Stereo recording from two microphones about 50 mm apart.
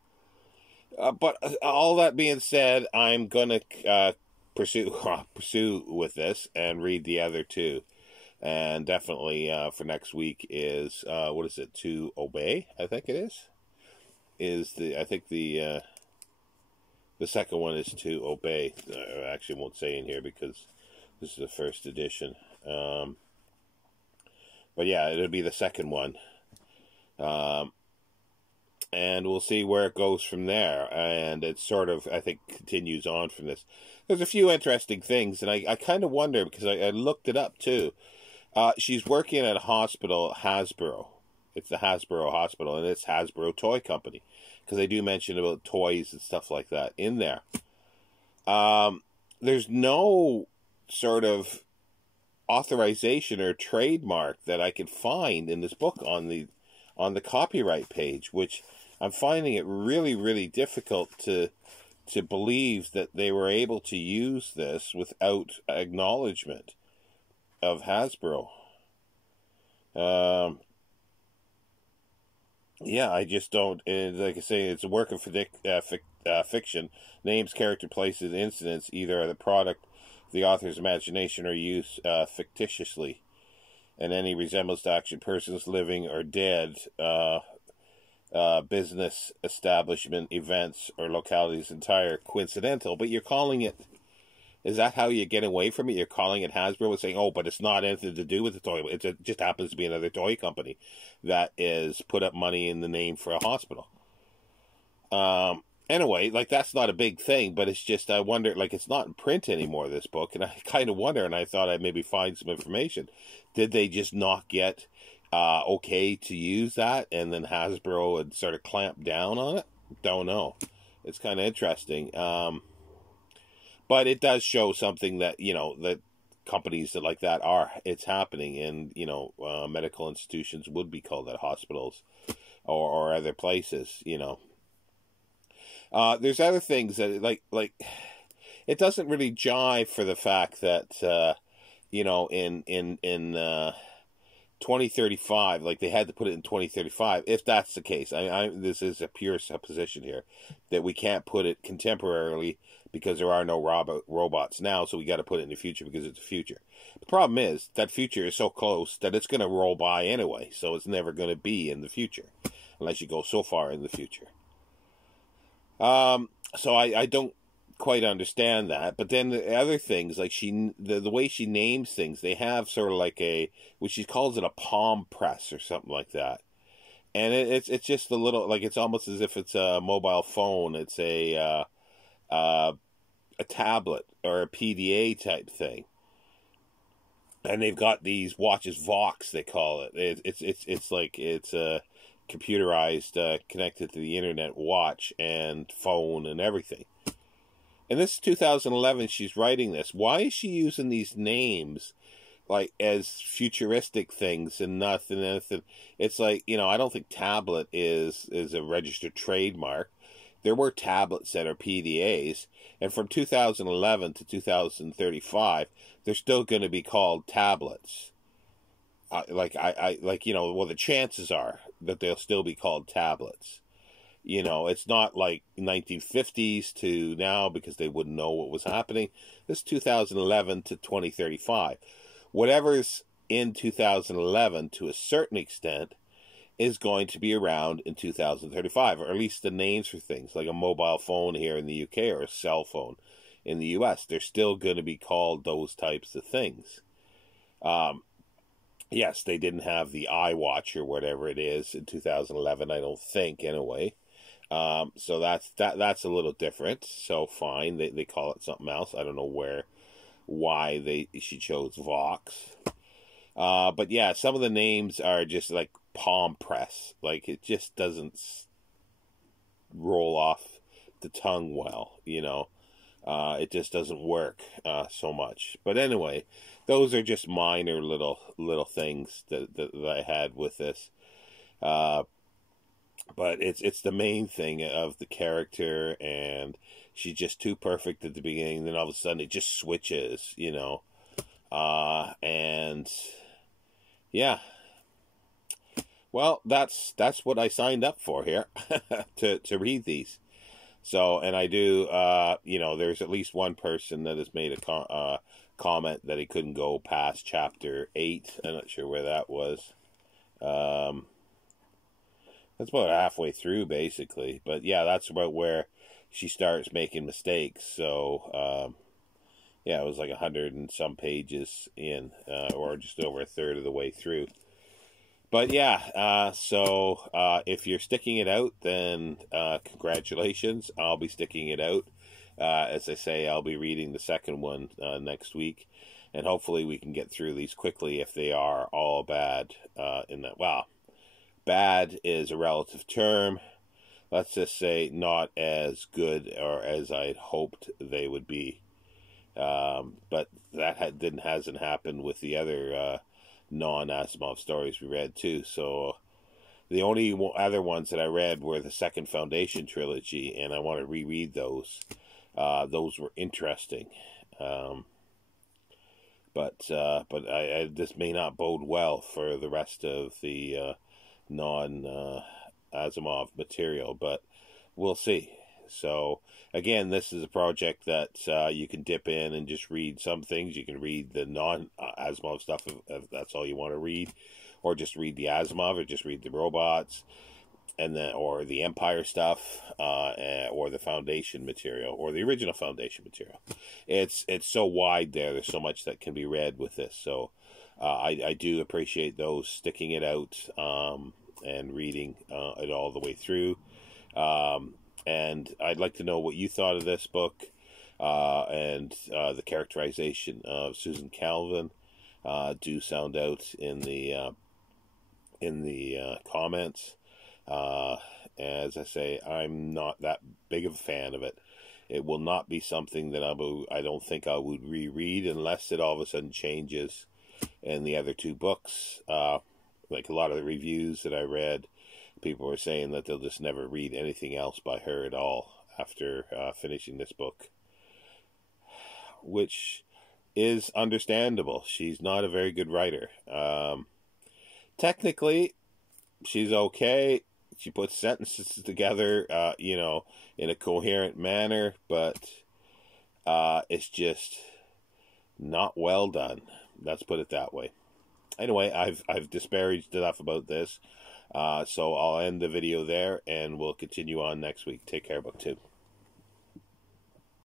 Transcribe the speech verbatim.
Uh, but uh, all that being said, I'm going to uh, pursue uh, pursue with this and read the other two. And definitely uh, for next week is, uh, what is it, To Obey, I think it is. Is the, I think the, uh, the second one is To Obey. I actually won't say in here because this is the first edition. Um, but yeah, it'll be the second one. Um, and we'll see where it goes from there. And it sort of, I think, continues on from this. There's a few interesting things, and I, I kind of wonder, because I, I looked it up too. Uh, she's working at a hospital, Hasbro. It's the Hasbro Hospital, and it's Hasbro Toy Company. Because they do mention about toys and stuff like that in there. Um, there's no sort of authorization or trademark that I could find in this book on the on the copyright page, which I'm finding it really, really difficult to to believe that they were able to use this without acknowledgement of Hasbro. Um, yeah, I just don't, like I say, it's a work of fic, uh, fic, uh, fiction. Names, character, places, incidents either are the product of the author's imagination or used uh, fictitiously. And any resemblance to action, persons living or dead, uh, uh, business, establishment, events, or localities entire coincidental. But you're calling it, is that how you get away from it? You're calling it Hasbro and saying, oh, but it's not anything to do with the toy. It just happens to be another toy company that is put up money in the name for a hospital. Um, anyway, like, that's not a big thing, but it's just, I wonder, like, it's not in print anymore, this book, and I kind of wonder, and I thought I'd maybe find some information. Did they just not get uh, okay to use that, and then Hasbro had sort of clamped down on it? Don't know. It's kind of interesting. Um... But it does show something that, you know, that companies that like that are, it's happening. And, you know, uh, medical institutions would be called that, hospitals or, or other places, you know. Uh, there's other things that, like, like, it doesn't really jive for the fact that, uh, you know, in, in, in uh, twenty thirty-five, like, they had to put it in twenty thirty-five, if that's the case. I, I this is a pure supposition here, that we can't put it contemporarily because there are no robot robots now, so we got to put it in the future because it's the future. The problem is that future is so close that it's going to roll by anyway, so it's never going to be in the future unless you go so far in the future. Um, so I, I don't quite understand that. But then the other things, like she, the, the way she names things, they have sort of like a, which she calls it a palm press or something like that. And it, it's it's just a little, like, it's almost as if it's a mobile phone. It's a uh, uh, a tablet or a P D A type thing. And they've got these watches, Vox they call it. it it's it's it's like it's a computerized, uh, connected to the internet watch and phone and everything. And this is two thousand eleven. She's writing this. Why is she using these names like as futuristic things and nothing, nothing? It's like, you know, I don't think tablet is is a registered trademark. There were tablets that are P D As, and from two thousand eleven to two thousand thirty-five, they're still going to be called tablets. Uh, like I, I, like you know, well, the chances are that they'll still be called tablets. You know, it's not like nineteen fifties to now because they wouldn't know what was happening. This is two thousand eleven to twenty thirty-five. Whatever's in two thousand eleven, to a certain extent, is going to be around in two thousand thirty-five, or at least the names for things, like a mobile phone here in the U K or a cell phone in the U S. They're still going to be called those types of things. Um, yes, they didn't have the iWatch or whatever it is in two thousand eleven, I don't think, anyway. Um, so that's that. That's a little different. So fine, they they call it something else. I don't know where, why they she chose Vox. Uh, but yeah, some of the names are just like palm press. Like it just doesn't roll off the tongue well, you know. Uh, it just doesn't work uh, so much. But anyway, those are just minor little little things that that, that I had with this. Uh, but it's it's the main thing of the character, and she's just too perfect at the beginning. Then all of a sudden it just switches, you know. Uh, and yeah. Well, that's that's what I signed up for here to to read these. So, and I do, uh, you know, there's at least one person that has made a com uh, comment that he couldn't go past chapter eight. I'm not sure where that was. Um, that's about halfway through, basically. But yeah, that's about where she starts making mistakes. So, um, yeah, it was like a hundred and some pages in, uh, or just over a third of the way through. But yeah, uh, so uh, if you're sticking it out, then uh, congratulations. I'll be sticking it out. Uh, as I say, I'll be reading the second one uh, next week. And hopefully we can get through these quickly if they are all bad. Uh, in that, well, bad is a relative term. Let's just say not as good or as I'd hoped they would be. Um, but that had, didn't hasn't happened with the other uh non-Asimov stories we read too. So the only other ones that I read were the second Foundation trilogy, and I want to reread those. Uh, those were interesting, um, but uh, but I, I, this may not bode well for the rest of the uh, non-Asimov uh, material, but we'll see. So again, this is a project that uh, you can dip in and just read some things. You can read the non-Asimov stuff if, if that's all you want to read, or just read the Asimov, or just read the robots, and then or the Empire stuff, uh, or the Foundation material, or the original Foundation material. It's it's so wide there. There's so much that can be read with this. So uh, I I do appreciate those sticking it out um, and reading uh, it all the way through. Um, And I'd like to know what you thought of this book uh, and uh, the characterization of Susan Calvin. Uh, do sound out in the uh, in the uh, comments. Uh, as I say, I'm not that big of a fan of it. It will not be something that I will, I don't think I would reread unless it all of a sudden changes in the other two books. Uh, like a lot of the reviews that I read, people were saying that they'll just never read anything else by her at all after uh, finishing this book, which is understandable. She's not a very good writer. Um, technically, she's okay. She puts sentences together, uh, you know, in a coherent manner, but uh, it's just not well done. Let's put it that way. Anyway, I've I've disparaged enough about this. Uh, so I'll end the video there, and we'll continue on next week. Take care, BookTube.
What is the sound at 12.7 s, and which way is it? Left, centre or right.
Speech, centre.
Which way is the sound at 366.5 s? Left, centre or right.
Left.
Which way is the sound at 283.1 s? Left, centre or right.
Left.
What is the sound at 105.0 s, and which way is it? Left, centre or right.
Speech, left.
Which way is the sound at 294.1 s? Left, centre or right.
Left.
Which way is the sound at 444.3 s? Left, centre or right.
Left.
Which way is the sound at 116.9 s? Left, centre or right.
Left.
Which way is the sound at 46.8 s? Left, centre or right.
Left.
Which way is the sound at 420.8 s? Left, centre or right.
Left.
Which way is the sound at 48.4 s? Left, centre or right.
Left.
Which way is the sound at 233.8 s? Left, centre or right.
Centre.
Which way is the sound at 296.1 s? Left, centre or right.
Left.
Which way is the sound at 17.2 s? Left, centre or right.
Centre.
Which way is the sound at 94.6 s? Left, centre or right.
Left.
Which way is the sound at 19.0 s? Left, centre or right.
Left.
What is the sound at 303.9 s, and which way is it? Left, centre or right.
Speech, left.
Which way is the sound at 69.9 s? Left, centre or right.
Left.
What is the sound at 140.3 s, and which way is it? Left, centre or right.
Speech, centre.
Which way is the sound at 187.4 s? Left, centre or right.
Left.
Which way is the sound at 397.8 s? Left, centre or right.
Left.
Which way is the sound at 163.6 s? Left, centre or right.
Left.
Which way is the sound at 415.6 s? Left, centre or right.
Left.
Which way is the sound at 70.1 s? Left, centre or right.
Left.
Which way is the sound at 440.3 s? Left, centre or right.
Left.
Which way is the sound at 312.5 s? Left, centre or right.
Left.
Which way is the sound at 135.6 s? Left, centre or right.
Left.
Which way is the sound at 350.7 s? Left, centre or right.
Left.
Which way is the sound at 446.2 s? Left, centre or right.
Left.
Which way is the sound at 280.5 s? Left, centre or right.
Centre.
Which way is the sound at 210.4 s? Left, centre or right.
Left.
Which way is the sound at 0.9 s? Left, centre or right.
Centre.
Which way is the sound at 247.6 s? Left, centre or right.
Left.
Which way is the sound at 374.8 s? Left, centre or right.
Left.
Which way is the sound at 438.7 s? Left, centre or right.
Left.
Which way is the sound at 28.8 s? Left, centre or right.
Left.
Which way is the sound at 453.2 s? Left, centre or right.
Left.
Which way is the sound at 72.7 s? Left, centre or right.
Left.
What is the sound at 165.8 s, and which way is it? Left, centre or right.
Speech, left.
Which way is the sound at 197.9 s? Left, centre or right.
Centre.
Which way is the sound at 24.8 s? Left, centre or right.
Left.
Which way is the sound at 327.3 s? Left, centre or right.
Left.